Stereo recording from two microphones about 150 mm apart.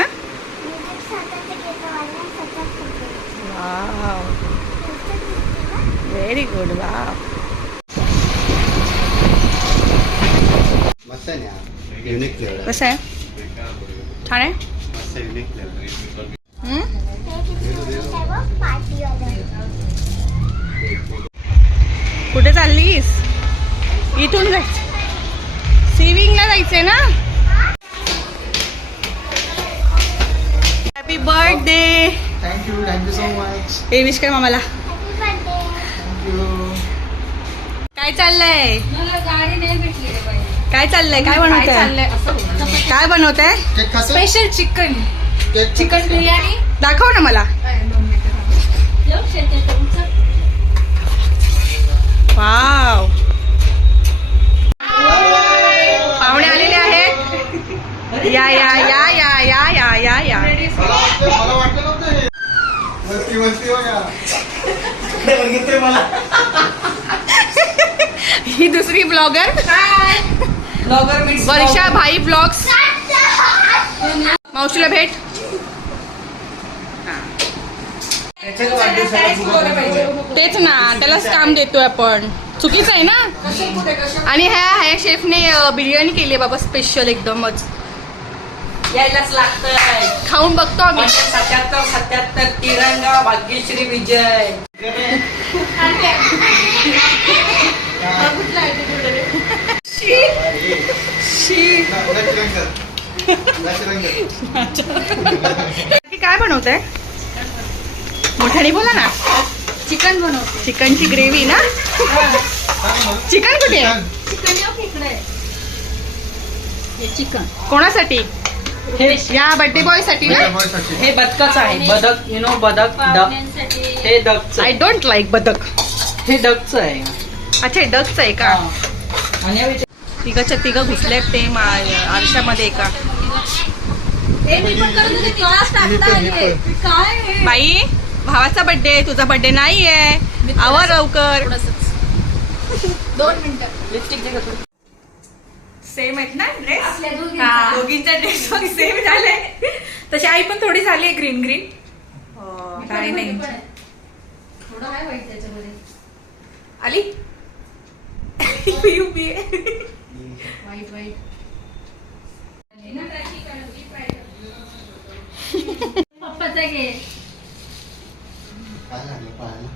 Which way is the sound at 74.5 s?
5° right (ahead or behind).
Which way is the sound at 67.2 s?
20° right (ahead or behind).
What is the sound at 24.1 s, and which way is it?
A woman's voice, 10° right (ahead or behind).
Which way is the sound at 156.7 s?
25° left (ahead or behind).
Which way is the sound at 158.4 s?
20° left (ahead or behind).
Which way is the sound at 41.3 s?
15° left (ahead or behind).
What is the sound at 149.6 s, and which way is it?
A woman's voice, 15° left (ahead or behind).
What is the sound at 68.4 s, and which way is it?
A woman's voice, 10° left (ahead or behind).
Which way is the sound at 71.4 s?
5° right (ahead or behind).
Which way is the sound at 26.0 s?
20° right (ahead or behind).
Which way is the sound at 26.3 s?
5° right (ahead or behind).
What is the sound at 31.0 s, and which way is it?
Speech, centre (ahead or behind).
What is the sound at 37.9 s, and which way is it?
A woman's voice, 5° right (ahead or behind).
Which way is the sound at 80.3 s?
35° right (ahead or behind).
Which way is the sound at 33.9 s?
Centre (ahead or behind).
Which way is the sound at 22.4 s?
15° right (ahead or behind).